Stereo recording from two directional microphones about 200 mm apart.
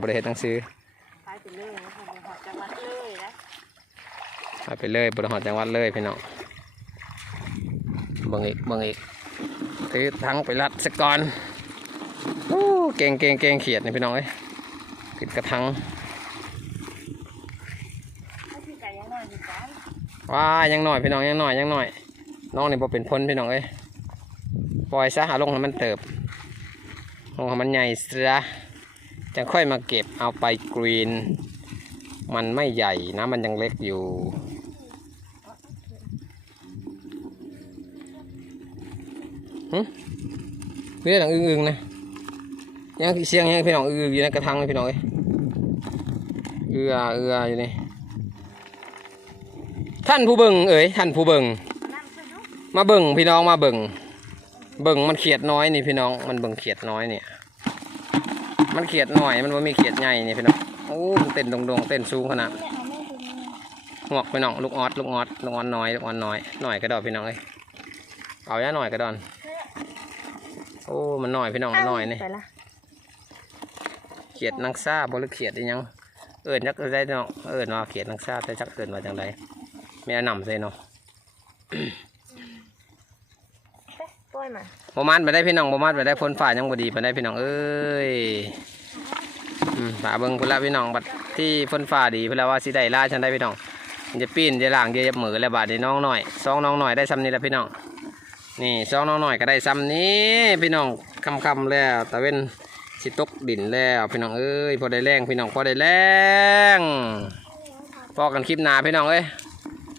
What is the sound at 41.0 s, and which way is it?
Speech, 25° right (ahead or behind).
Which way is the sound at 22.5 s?
15° right (ahead or behind).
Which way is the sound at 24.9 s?
10° right (ahead or behind).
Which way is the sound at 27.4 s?
5° right (ahead or behind).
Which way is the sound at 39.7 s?
20° right (ahead or behind).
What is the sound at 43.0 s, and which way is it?
Speech, 20° right (ahead or behind).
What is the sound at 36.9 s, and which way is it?
Toilet flush, 30° right (ahead or behind).